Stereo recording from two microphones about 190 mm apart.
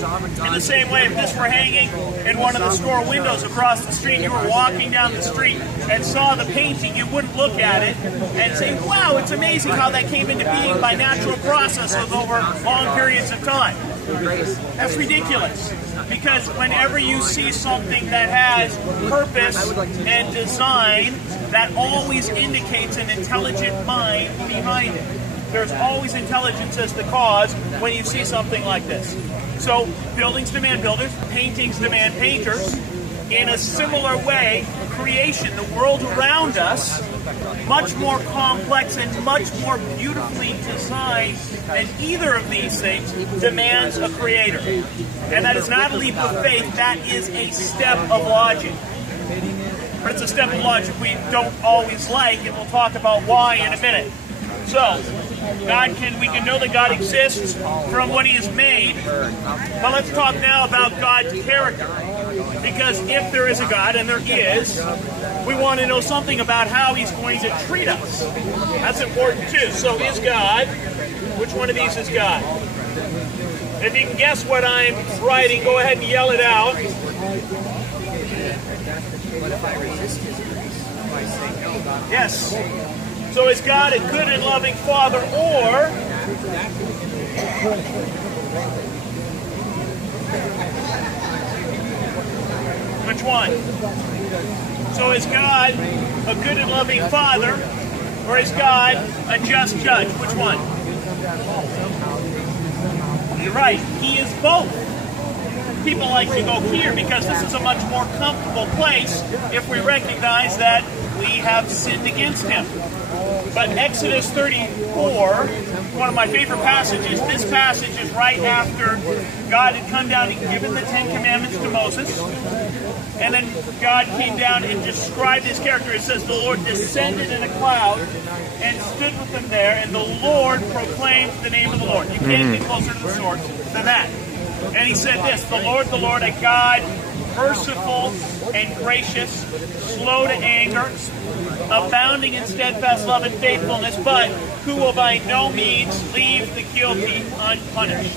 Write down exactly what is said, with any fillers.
In the same way, if this were hanging in one of the store windows across the street, you were walking down the street and saw the painting, you wouldn't look at it and say, wow, it's amazing how that came into being by natural processes over long periods of time. That's ridiculous. Because whenever you see something that has purpose and design, that always indicates an intelligent mind behind it. There's always intelligence as the cause when you see something like this. So buildings demand builders, paintings demand painters. In a similar way, creation, the world around us, much more complex and much more beautifully designed than either of these things, demands a creator. And that is not a leap of faith, that is a step of logic. But it's a step of logic we don't always like, and we'll talk about why in a minute. So, God can, we can know that God exists from what He has made, but let's talk now about God's character. Because if there is a God, and there is, we want to know something about how He's going to treat us. That's important too. So is God, which one of these is God? If you can guess what I'm writing, go ahead and yell it out. Yes. So is God a good and loving Father, or which one? So is God a good and loving Father, or is God a just judge? Which one? You're right. He is both. People like to go here because this is a much more comfortable place if we recognize that we have sinned against Him. But Exodus thirty-four, one of my favorite passages, this passage is right after God had come down and given the Ten Commandments to Moses. And then God came down and described His character. It says, the Lord descended in a cloud and stood with them there, and the Lord proclaimed the name of the Lord. You can't get closer to the source than that. And He said this, the Lord, the Lord, a God merciful and gracious, slow to anger, abounding in steadfast love and faithfulness, but who will by no means leave the guilty unpunished.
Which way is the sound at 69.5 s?
5° left (ahead or behind).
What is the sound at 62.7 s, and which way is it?
Speech, 10° left (ahead or behind).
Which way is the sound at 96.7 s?
15° left (ahead or behind).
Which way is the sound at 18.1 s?
15° left (ahead or behind).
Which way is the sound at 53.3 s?
5° left (ahead or behind).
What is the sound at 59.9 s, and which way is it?
Speech, 10° left (ahead or behind).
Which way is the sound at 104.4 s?
15° left (ahead or behind).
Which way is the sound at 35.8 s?
15° left (ahead or behind).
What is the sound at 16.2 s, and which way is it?
Speech, 15° left (ahead or behind).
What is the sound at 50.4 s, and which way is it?
Speech, 10° left (ahead or behind).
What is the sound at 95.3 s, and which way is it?
Speech, 15° left (ahead or behind).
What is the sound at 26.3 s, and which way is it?
Speech, 15° left (ahead or behind).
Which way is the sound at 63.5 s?
15° left (ahead or behind).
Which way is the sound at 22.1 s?
15° left (ahead or behind).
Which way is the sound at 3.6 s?
15° left (ahead or behind).